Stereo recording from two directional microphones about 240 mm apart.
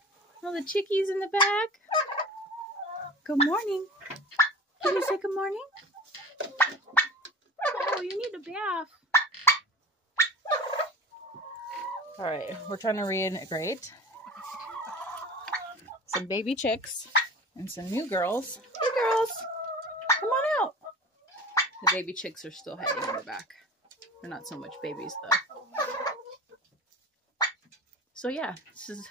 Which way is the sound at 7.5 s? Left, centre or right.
Centre.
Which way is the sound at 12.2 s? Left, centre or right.
Left.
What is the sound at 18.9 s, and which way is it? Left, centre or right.
Dog, centre.